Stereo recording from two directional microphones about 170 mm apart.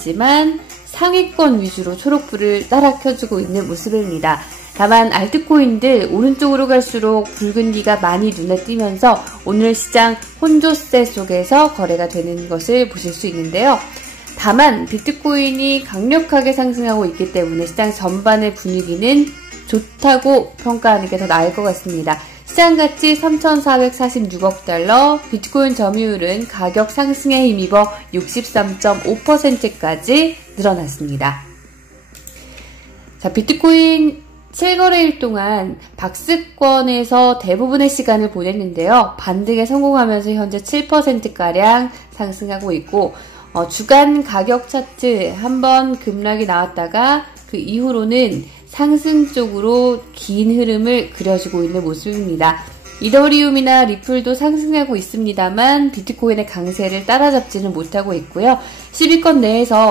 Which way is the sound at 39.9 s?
25° right (ahead or behind).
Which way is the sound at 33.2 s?
25° right (ahead or behind).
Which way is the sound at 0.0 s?
30° right (ahead or behind).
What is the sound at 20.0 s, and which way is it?
A woman's voice, 25° right (ahead or behind).